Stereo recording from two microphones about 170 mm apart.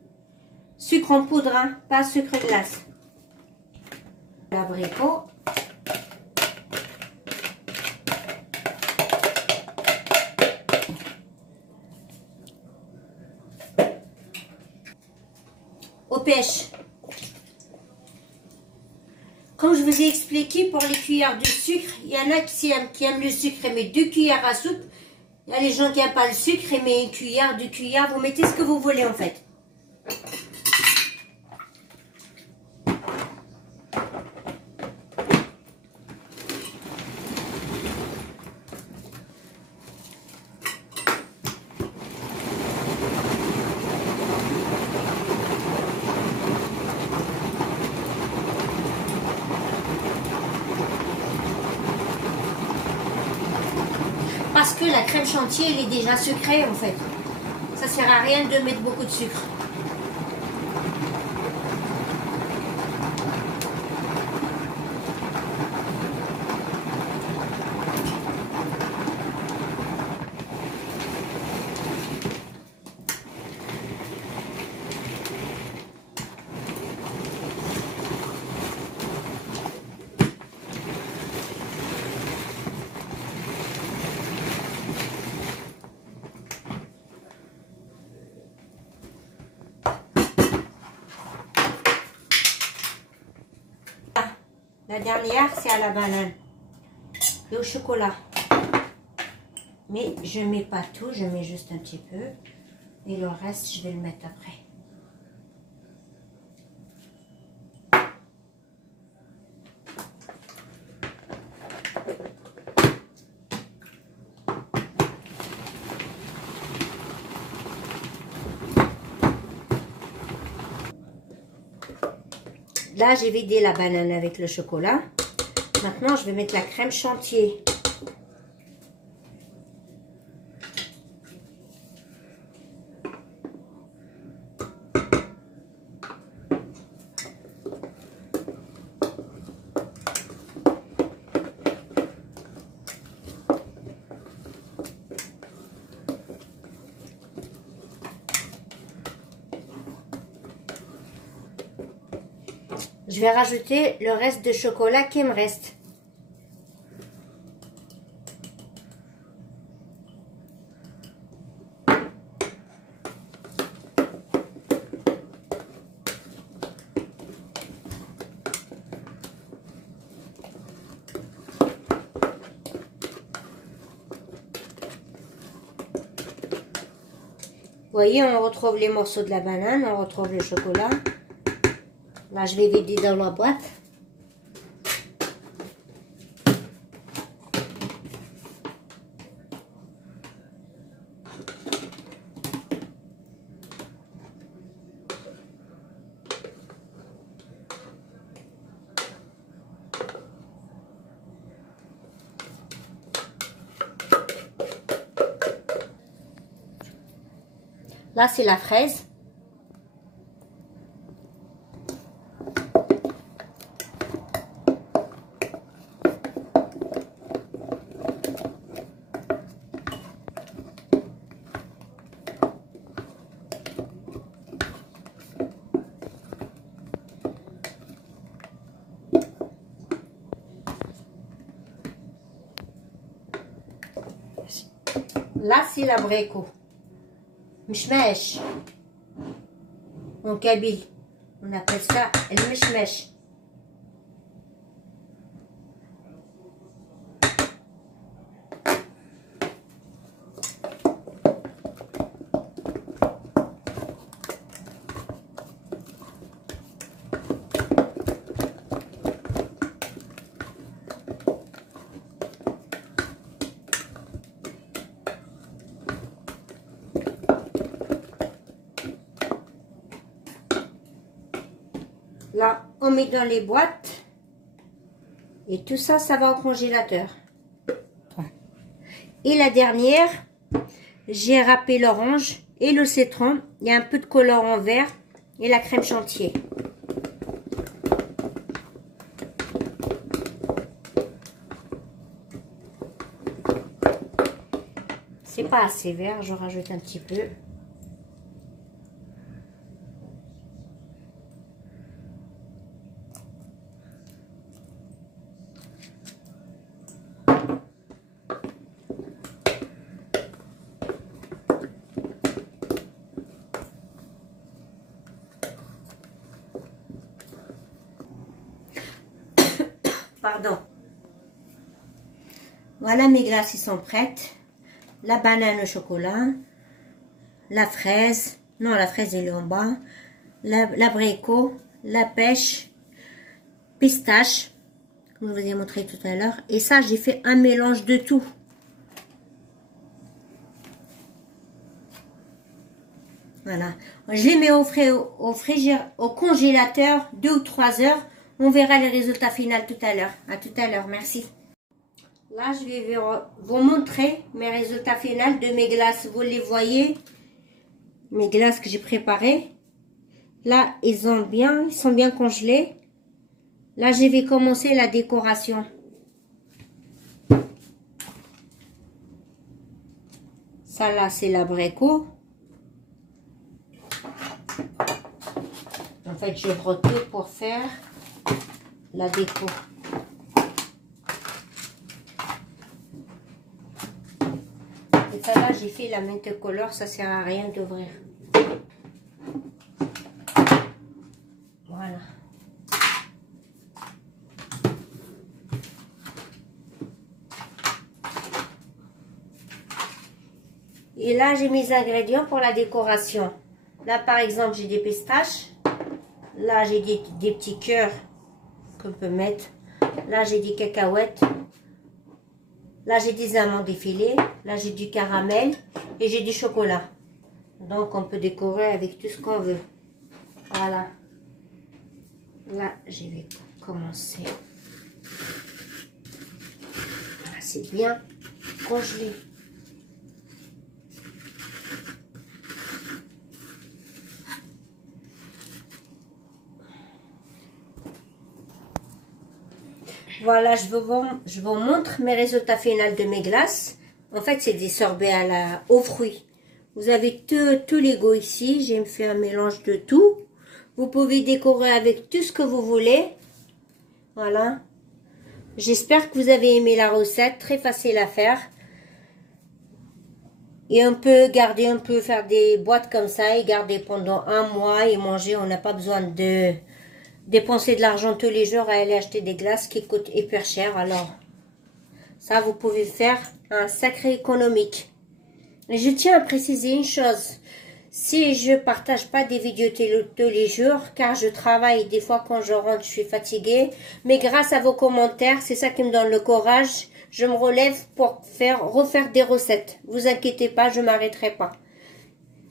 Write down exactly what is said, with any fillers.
Sucre en poudre, hein, pas sucre glace. L'abricot. Aux pêches. Comme je vous ai expliqué, pour les cuillères de sucre, il y en a qui aiment, qui aiment le sucre et mettent deux cuillères à soupe. Il y a les gens qui n'aiment pas le sucre et mettent une cuillère, deux cuillères. Vous mettez ce que vous voulez en fait. Parce que la crème chantilly, elle est déjà sucrée en fait. Ça sert à rien de mettre beaucoup de sucre. La dernière, c'est à la banane et au chocolat. Mais je ne mets pas tout, je mets juste un petit peu. Et le reste, je vais le mettre après. Là, j'ai vidé la banane avec le chocolat. Maintenant, je vais mettre la crème chantilly. Je vais rajouter le reste de chocolat qui me reste. Vous voyez, on retrouve les morceaux de la banane, on retrouve le chocolat. Là, je vais vider dans la boîte. Là, c'est la fraise. Là, c'est l'abricot. Mishmash. En kabyle, on appelle ça le mishmash. Là, on met dans les boîtes et tout ça, ça va au congélateur. Et la dernière, j'ai râpé l'orange et le citron. Il y a un peu de colorant vert et la crème chantilly. C'est pas assez vert, je rajoute un petit peu. Pardon. Voilà, mes glaces, ils sont prêtes. La banane au chocolat, la fraise, non, la fraise elle est en bas, l'abricot, la pêche, pistache, comme je vous ai montré tout à l'heure. Et ça, j'ai fait un mélange de tout. Voilà. Je les mets au, au, au, au congélateur deux ou trois heures. On verra les résultats finaux tout à l'heure. À tout à l'heure, merci. Là, je vais vous montrer mes résultats finaux de mes glaces. Vous les voyez, mes glaces que j'ai préparées. Là, ils ont bien, ils sont bien congelés. Là, je vais commencer la décoration. Ça, là, c'est l'abricot. En fait, je brotte pour faire la déco. Et ça là, j'ai fait la menthe couleur, ça sert à rien d'ouvrir. Voilà. Et là, j'ai mes ingrédients pour la décoration. Là, par exemple, j'ai des pistaches. Là, j'ai des, des petits cœurs qu'on peut mettre. Là, j'ai des cacahuètes. Là, j'ai des amandes effilées. Là, j'ai du caramel. Et j'ai du chocolat. Donc, on peut décorer avec tout ce qu'on veut. Voilà. Là, je vais commencer. Là, c'est bien congelé. Voilà, je vous, je vous montre mes résultats finaux de mes glaces. En fait, c'est des sorbets à la, aux fruits. Vous avez tous les goûts ici. J'ai fait un mélange de tout. Vous pouvez décorer avec tout ce que vous voulez. Voilà. J'espère que vous avez aimé la recette. Très facile à faire. Et on peut garder, on peut faire des boîtes comme ça et garder pendant un mois et manger. On n'a pas besoin de dépenser de l'argent tous les jours à aller acheter des glaces qui coûtent hyper cher. Alors, ça, vous pouvez faire un sacré économique. Et je tiens à préciser une chose. Si je partage pas des vidéos tous les jours, car je travaille, des fois quand je rentre, je suis fatiguée. Mais grâce à vos commentaires, c'est ça qui me donne le courage. Je me relève pour faire, refaire des recettes. Vous inquiétez pas, je m'arrêterai pas.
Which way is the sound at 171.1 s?
25° left (ahead or behind).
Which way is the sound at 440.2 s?
35° left (ahead or behind).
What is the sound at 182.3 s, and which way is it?
Speech, 70° left (ahead or behind).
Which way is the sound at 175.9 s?
15° left (ahead or behind).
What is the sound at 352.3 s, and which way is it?
A woman's voice, 55° left (ahead or behind).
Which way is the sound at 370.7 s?
50° left (ahead or behind).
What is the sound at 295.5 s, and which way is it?
Speech, 50° left (ahead or behind).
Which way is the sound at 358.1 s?
75° left (ahead or behind).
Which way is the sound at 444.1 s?
65° left (ahead or behind).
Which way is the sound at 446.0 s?
75° left (ahead or behind).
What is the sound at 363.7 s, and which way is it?
A woman's voice, 60° left (ahead or behind).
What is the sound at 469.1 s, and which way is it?
A woman's voice, 60° left (ahead or behind).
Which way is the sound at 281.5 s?
60° left (ahead or behind).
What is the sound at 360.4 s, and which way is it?
Speech, 70° left (ahead or behind).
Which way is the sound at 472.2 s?
55° left (ahead or behind).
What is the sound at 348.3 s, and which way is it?
A woman's voice, 65° left (ahead or behind).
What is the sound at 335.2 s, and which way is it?
A woman's voice, 90° left.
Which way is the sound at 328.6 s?
90° left.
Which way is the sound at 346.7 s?
75° left (ahead or behind).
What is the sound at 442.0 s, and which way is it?
A woman's voice, 45° left (ahead or behind).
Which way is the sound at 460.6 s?
55° left (ahead or behind).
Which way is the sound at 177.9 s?
65° left (ahead or behind).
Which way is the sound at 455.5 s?
50° left (ahead or behind).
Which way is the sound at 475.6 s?
65° left (ahead or behind).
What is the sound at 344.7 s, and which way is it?
Speech, 60° left (ahead or behind).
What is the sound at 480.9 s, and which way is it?
A woman's voice, 70° left (ahead or behind).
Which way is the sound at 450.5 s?
65° left (ahead or behind).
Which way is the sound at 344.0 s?
75° left (ahead or behind).